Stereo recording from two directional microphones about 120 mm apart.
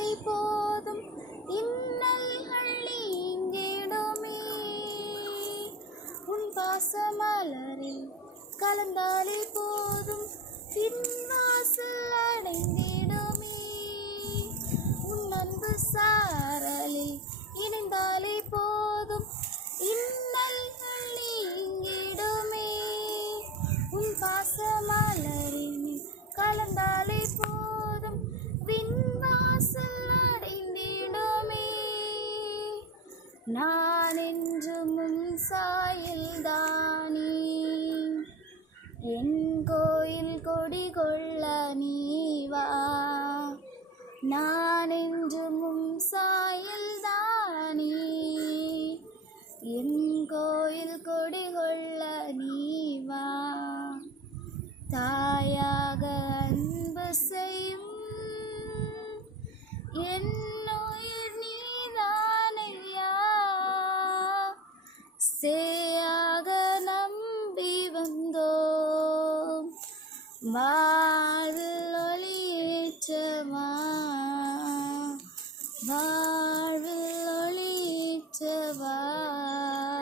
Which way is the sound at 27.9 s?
30° left (ahead or behind).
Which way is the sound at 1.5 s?
35° left (ahead or behind).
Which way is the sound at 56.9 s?
30° left (ahead or behind).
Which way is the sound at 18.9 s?
35° left (ahead or behind).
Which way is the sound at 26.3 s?
30° left (ahead or behind).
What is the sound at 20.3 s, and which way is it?
Child singing, 35° left (ahead or behind).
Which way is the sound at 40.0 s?
25° left (ahead or behind).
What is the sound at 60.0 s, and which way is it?
Child singing, 35° left (ahead or behind).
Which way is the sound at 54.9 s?
30° left (ahead or behind).